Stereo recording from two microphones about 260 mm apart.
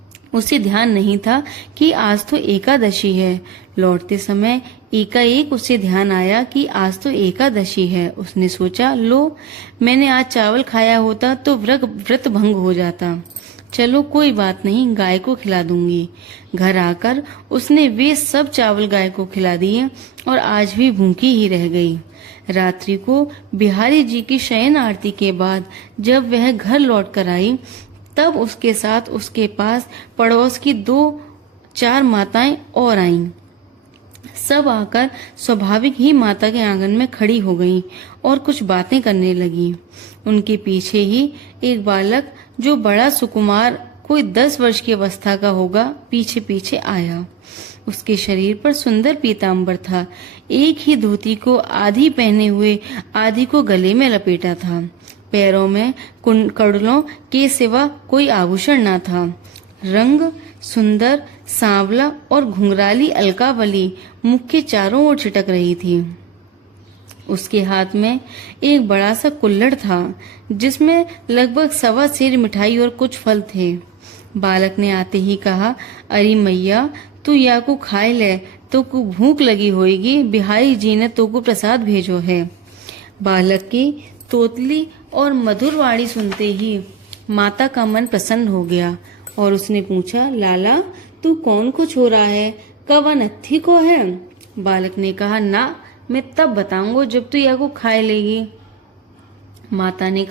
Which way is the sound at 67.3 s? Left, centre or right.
Right.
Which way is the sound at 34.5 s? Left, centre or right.
Right.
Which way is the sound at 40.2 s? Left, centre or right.
Right.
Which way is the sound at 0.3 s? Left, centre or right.
Right.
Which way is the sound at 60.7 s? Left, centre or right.
Right.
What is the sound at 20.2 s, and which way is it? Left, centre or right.
A woman's voice, right.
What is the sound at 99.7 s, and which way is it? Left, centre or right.
Speech, right.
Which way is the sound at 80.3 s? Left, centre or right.
Right.